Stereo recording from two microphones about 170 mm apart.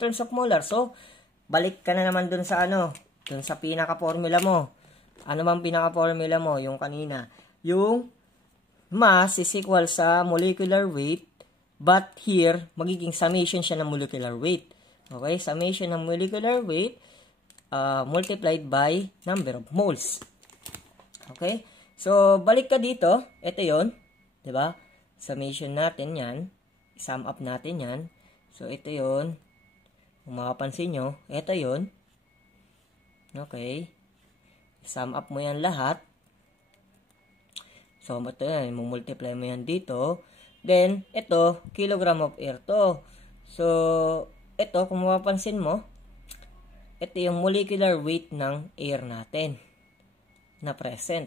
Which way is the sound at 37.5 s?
35° left (ahead or behind).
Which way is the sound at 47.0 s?
35° left (ahead or behind).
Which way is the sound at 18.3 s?
30° left (ahead or behind).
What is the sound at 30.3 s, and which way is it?
Speech, 40° left (ahead or behind).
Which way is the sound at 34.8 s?
30° left (ahead or behind).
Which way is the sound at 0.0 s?
30° left (ahead or behind).